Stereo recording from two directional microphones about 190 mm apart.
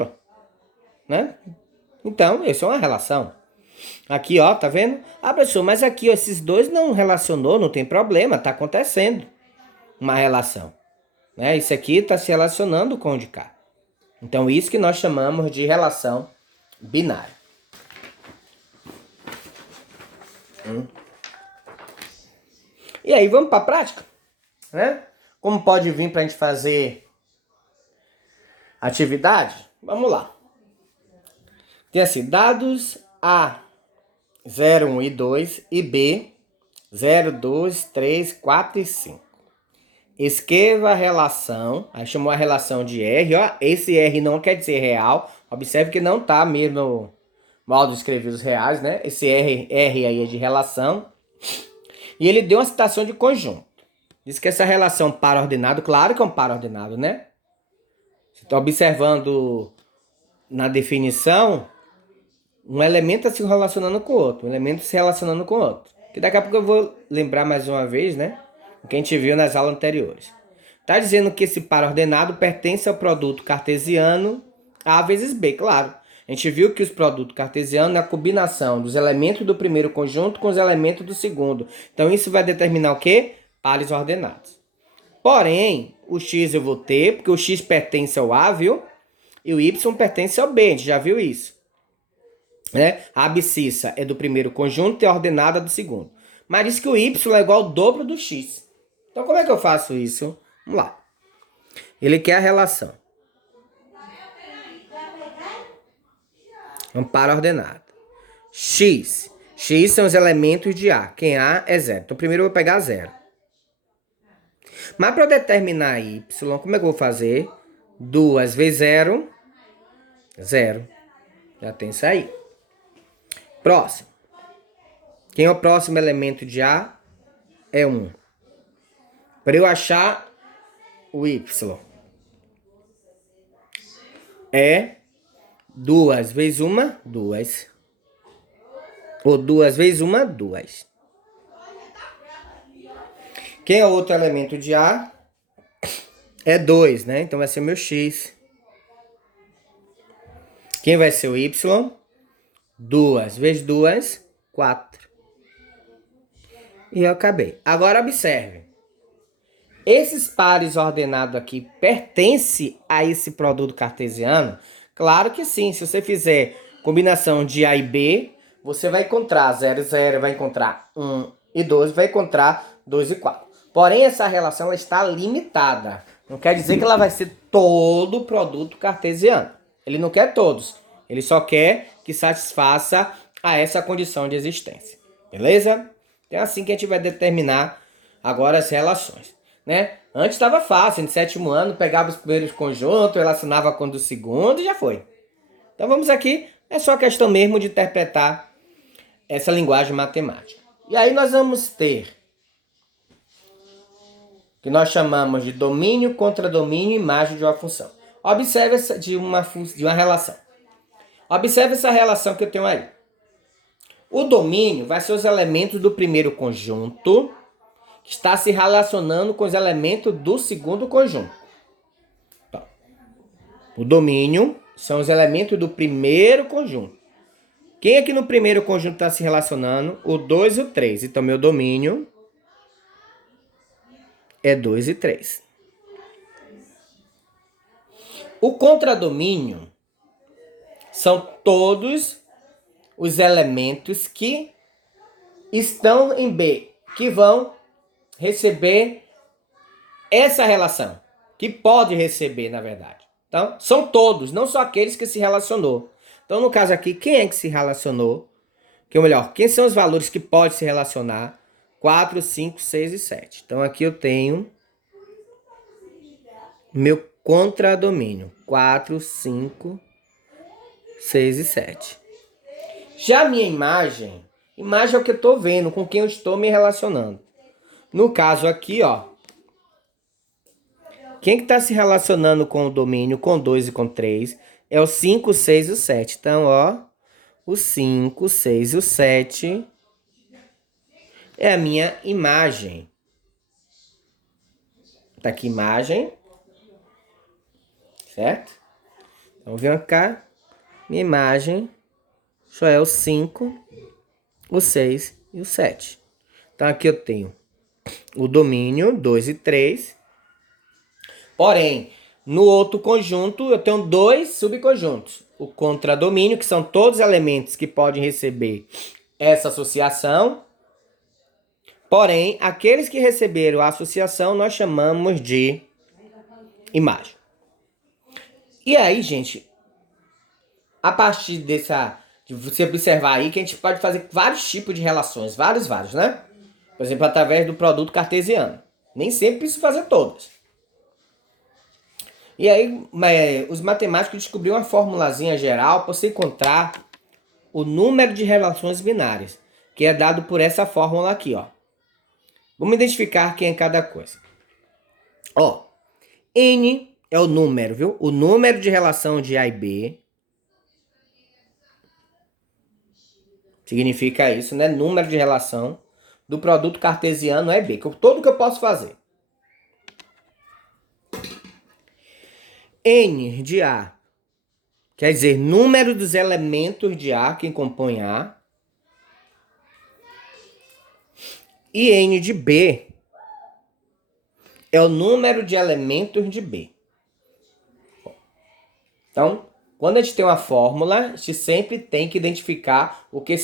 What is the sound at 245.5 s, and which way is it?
Speech, 25° right (ahead or behind).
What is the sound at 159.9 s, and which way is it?
A woman's voice, 25° right (ahead or behind).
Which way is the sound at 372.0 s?
40° right (ahead or behind).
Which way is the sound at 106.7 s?
60° right (ahead or behind).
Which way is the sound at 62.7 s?
35° right (ahead or behind).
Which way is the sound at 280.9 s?
40° right (ahead or behind).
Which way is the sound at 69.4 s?
40° right (ahead or behind).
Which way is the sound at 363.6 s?
40° right (ahead or behind).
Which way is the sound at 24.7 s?
10° right (ahead or behind).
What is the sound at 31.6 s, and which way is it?
Speech, 35° right (ahead or behind).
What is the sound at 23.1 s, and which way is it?
Speech, 30° right (ahead or behind).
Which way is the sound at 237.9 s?
25° right (ahead or behind).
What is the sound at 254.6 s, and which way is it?
Speech, 30° right (ahead or behind).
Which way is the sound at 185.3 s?
35° right (ahead or behind).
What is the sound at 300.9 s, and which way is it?
Speech, 55° right (ahead or behind).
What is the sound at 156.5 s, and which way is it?
Speech, 50° right (ahead or behind).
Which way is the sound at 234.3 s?
50° right (ahead or behind).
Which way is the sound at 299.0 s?
40° right (ahead or behind).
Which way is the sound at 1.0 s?
35° right (ahead or behind).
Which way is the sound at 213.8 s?
30° right (ahead or behind).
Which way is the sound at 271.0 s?
50° right (ahead or behind).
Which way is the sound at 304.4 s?
50° right (ahead or behind).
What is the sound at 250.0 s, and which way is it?
Speech, 35° right (ahead or behind).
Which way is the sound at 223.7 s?
40° right (ahead or behind).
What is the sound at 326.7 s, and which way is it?
Speech, 40° right (ahead or behind).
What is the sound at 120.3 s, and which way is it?
Speech, 55° right (ahead or behind).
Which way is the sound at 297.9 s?
35° right (ahead or behind).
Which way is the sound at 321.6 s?
30° right (ahead or behind).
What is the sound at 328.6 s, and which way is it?
Speech, 30° right (ahead or behind).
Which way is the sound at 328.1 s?
30° right (ahead or behind).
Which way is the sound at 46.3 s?
25° right (ahead or behind).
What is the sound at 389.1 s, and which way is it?
Speech, 30° right (ahead or behind).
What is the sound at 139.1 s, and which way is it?
Speech, 55° right (ahead or behind).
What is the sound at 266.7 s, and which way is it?
Speech, 50° right (ahead or behind).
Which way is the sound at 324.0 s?
40° right (ahead or behind).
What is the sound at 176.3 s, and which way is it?
Speech, 10° left (ahead or behind).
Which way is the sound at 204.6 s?
25° right (ahead or behind).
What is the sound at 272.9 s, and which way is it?
Speech, 30° right (ahead or behind).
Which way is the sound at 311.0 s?
30° right (ahead or behind).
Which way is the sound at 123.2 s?
50° right (ahead or behind).